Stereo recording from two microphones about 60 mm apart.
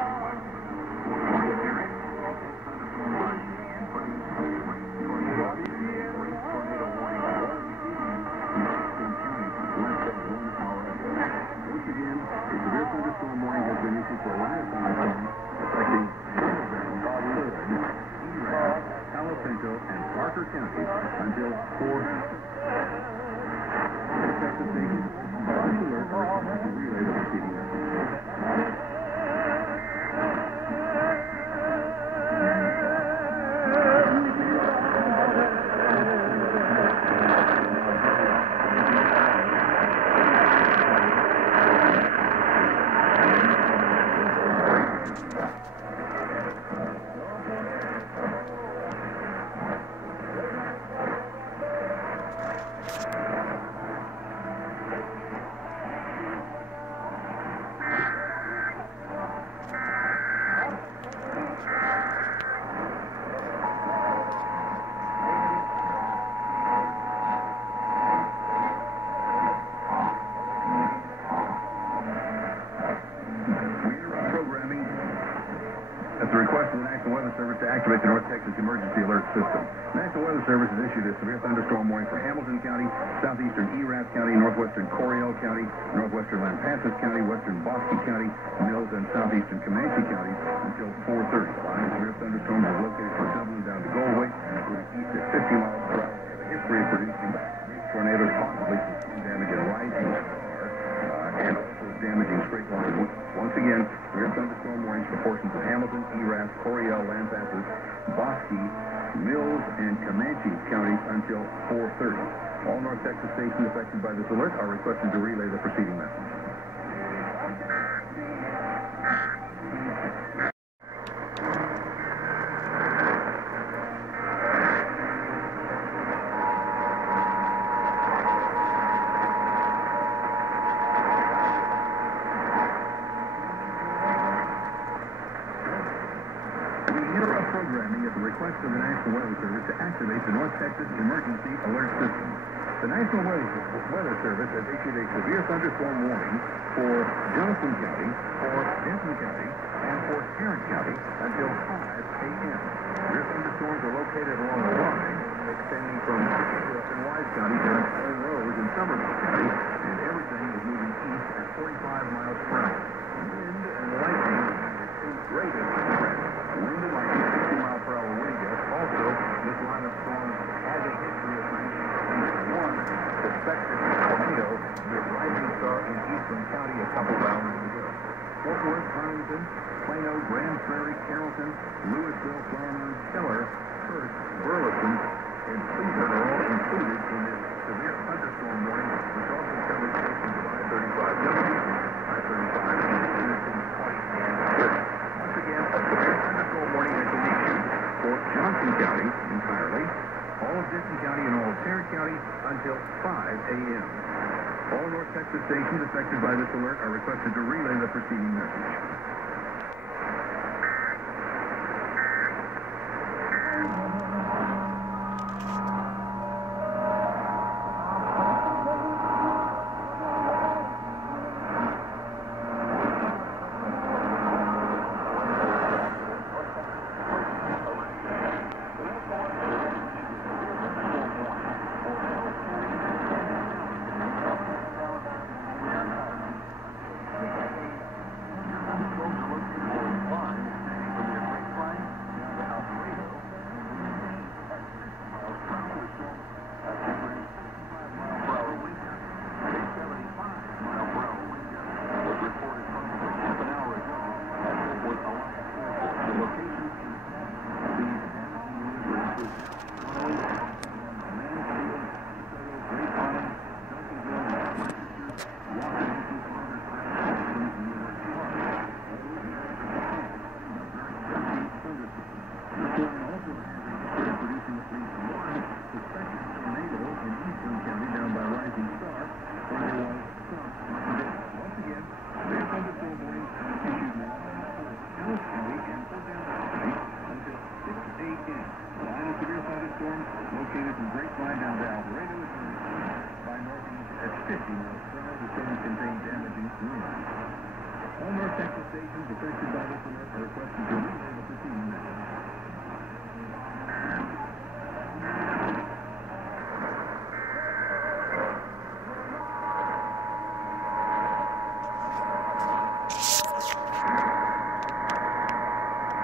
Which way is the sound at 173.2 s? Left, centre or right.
Right.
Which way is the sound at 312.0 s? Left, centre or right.
Right.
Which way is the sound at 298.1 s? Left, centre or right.
Right.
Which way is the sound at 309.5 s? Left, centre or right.
Right.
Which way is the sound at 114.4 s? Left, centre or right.
Right.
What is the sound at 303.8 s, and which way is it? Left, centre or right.
Radio, right.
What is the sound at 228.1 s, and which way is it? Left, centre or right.
Radio, right.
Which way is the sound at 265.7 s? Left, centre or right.
Right.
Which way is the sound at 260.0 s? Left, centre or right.
Right.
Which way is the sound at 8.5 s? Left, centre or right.
Right.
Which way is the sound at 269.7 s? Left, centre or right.
Right.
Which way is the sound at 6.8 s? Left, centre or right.
Right.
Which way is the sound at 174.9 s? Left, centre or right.
Right.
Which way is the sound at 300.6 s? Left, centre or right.
Right.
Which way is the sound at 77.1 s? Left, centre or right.
Right.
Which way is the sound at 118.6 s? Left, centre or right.
Right.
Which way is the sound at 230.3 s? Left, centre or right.
Right.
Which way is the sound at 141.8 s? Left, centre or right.
Right.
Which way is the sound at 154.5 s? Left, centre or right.
Right.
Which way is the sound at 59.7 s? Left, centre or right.
Right.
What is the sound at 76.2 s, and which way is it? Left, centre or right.
Radio, right.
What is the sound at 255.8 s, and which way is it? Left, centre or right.
Vehicle, right.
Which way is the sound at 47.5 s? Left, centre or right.
Right.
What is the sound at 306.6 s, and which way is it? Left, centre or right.
Radio, right.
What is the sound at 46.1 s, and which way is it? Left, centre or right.
Rain, right.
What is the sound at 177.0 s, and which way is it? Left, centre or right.
Radio, right.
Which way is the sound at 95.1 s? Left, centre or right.
Right.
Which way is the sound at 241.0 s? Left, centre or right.
Right.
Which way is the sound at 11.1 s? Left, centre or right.
Right.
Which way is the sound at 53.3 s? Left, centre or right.
Right.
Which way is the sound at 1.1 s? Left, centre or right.
Right.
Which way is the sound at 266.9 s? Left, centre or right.
Right.